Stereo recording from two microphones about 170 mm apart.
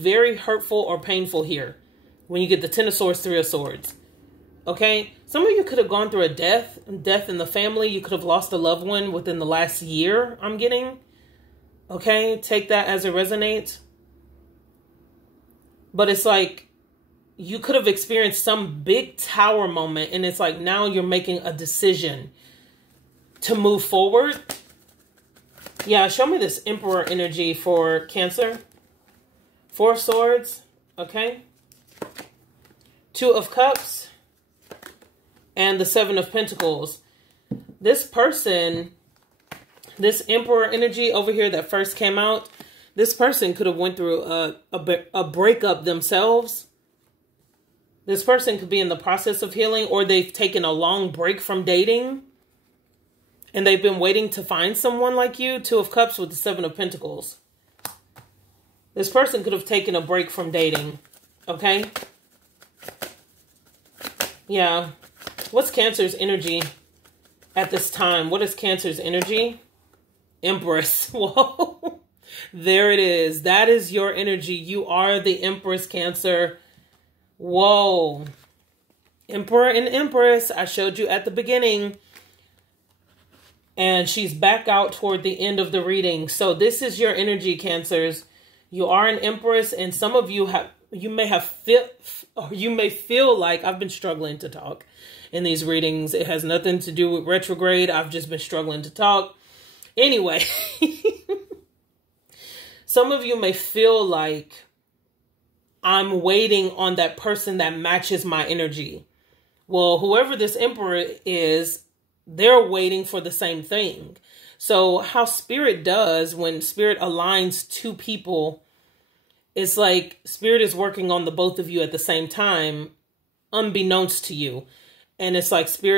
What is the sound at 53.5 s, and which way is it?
Speech, 30° right (ahead or behind).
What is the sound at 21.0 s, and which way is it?
Speech, 30° right (ahead or behind).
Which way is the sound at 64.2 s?
25° right (ahead or behind).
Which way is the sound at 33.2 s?
25° right (ahead or behind).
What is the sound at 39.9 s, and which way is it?
Speech, 30° right (ahead or behind).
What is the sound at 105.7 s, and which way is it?
Speech, 30° right (ahead or behind).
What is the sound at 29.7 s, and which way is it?
Speech, 25° right (ahead or behind).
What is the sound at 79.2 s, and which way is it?
Speech, 30° right (ahead or behind).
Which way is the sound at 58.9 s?
25° right (ahead or behind).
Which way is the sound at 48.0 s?
25° right (ahead or behind).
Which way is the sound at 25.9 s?
25° right (ahead or behind).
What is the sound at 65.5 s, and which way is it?
Speech, 25° right (ahead or behind).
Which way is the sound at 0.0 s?
30° right (ahead or behind).